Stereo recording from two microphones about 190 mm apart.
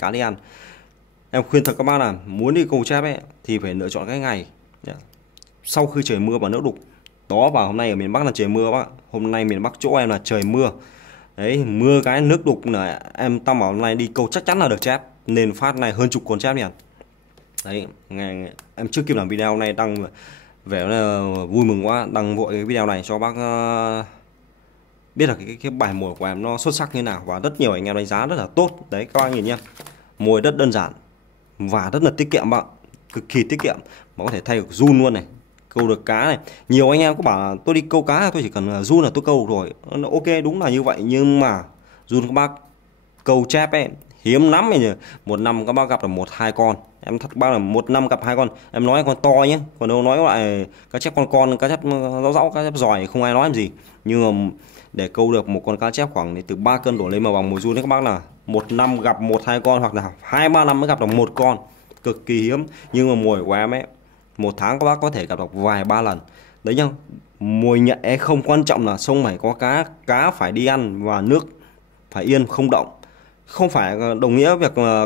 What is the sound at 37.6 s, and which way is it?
Speech, 50° left (ahead or behind).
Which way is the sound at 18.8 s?
45° left (ahead or behind).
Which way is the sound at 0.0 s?
50° left (ahead or behind).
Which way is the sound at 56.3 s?
50° left (ahead or behind).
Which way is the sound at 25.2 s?
50° left (ahead or behind).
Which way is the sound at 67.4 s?
40° left (ahead or behind).